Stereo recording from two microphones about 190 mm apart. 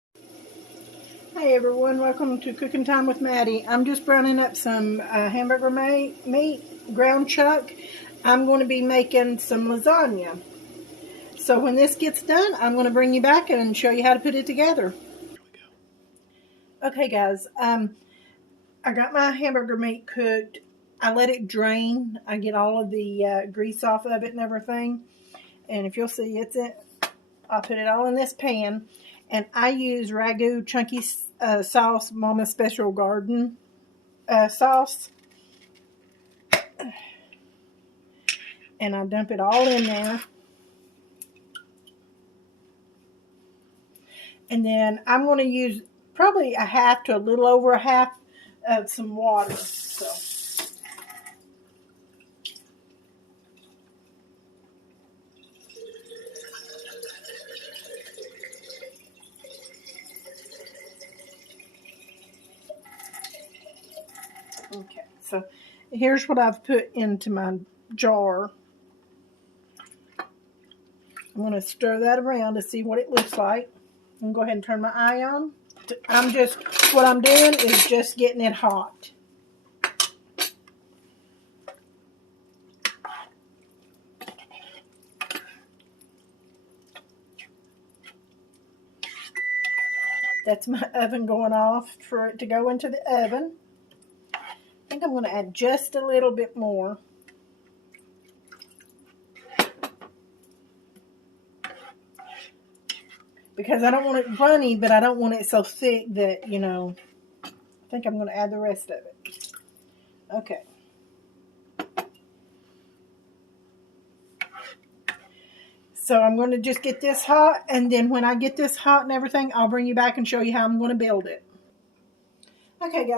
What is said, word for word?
Hey everyone, welcome to Cooking Time with Maddie. I'm just browning up some uh, hamburger meat, ground chuck. I'm going to be making some lasagna. So when this gets done, I'm going to bring you back and show you how to put it together. Here we go. Okay guys, um, I got my hamburger meat cooked. I let it drain. I get all of the uh, grease off of it and everything. And if you'll see, it's it. I'll put it all in this pan. And I use Ragu Chunky uh, Sauce, Mama Special Garden uh, sauce. And I dump it all in there. And then I'm going to use probably a half to a little over a half of some water. So. Okay, so here's what I've put into my jar. I'm going to stir that around to see what it looks like. I'm going to go ahead and turn my eye on. I'm just, what I'm doing is just getting it hot. That's my oven going off for it to go into the oven. I think I'm going to add just a little bit more. Because I don't want it runny, but I don't want it so thick that, you know, I think I'm going to add the rest of it. Okay. So I'm going to just get this hot, and then when I get this hot and everything, I'll bring you back and show you how I'm going to build it. Okay, guys.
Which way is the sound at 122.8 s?
30° left (ahead or behind).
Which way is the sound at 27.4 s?
40° left (ahead or behind).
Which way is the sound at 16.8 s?
35° left (ahead or behind).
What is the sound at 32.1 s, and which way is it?
A woman's voice, 30° left (ahead or behind).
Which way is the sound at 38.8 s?
35° left (ahead or behind).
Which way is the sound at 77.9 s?
40° left (ahead or behind).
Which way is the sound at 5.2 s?
45° left (ahead or behind).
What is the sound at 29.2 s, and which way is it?
A woman's voice, 30° left (ahead or behind).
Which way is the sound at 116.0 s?
35° left (ahead or behind).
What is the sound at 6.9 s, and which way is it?
Speech, 45° left (ahead or behind).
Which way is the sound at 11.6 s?
45° left (ahead or behind).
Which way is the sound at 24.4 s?
35° left (ahead or behind).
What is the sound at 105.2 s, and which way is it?
Speech, 30° left (ahead or behind).